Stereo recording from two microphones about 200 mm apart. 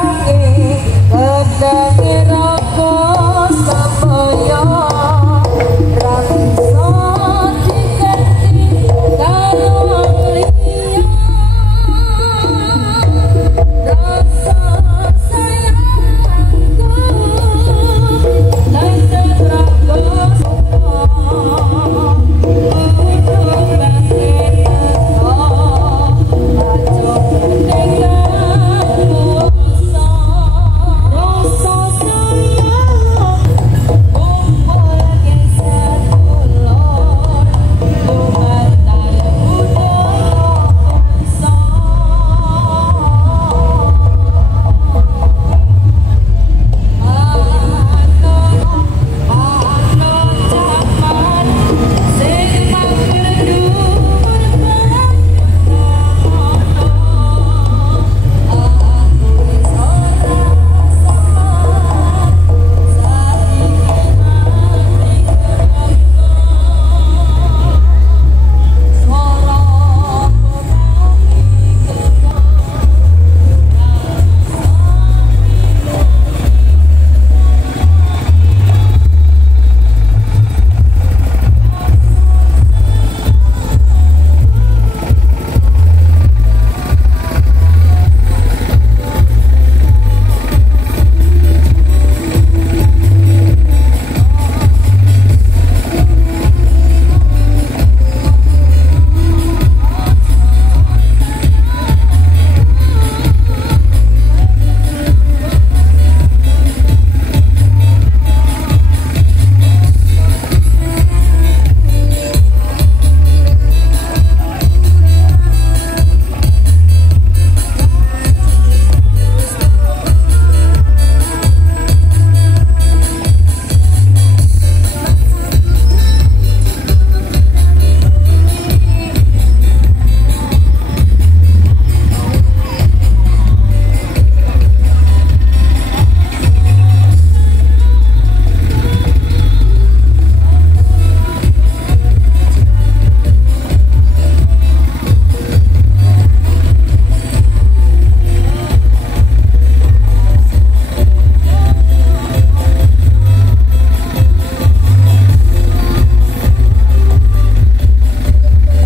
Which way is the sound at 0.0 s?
15° right (ahead or behind).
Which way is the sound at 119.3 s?
50° right (ahead or behind).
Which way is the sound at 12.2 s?
55° right (ahead or behind).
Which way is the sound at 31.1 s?
35° right (ahead or behind).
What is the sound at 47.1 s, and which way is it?
Music, 30° right (ahead or behind).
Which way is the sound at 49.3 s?
35° right (ahead or behind).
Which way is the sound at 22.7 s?
35° right (ahead or behind).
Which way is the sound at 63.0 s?
30° right (ahead or behind).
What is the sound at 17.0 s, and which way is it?
Music, 40° right (ahead or behind).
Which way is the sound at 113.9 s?
55° right (ahead or behind).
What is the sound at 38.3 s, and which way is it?
Music, 30° right (ahead or behind).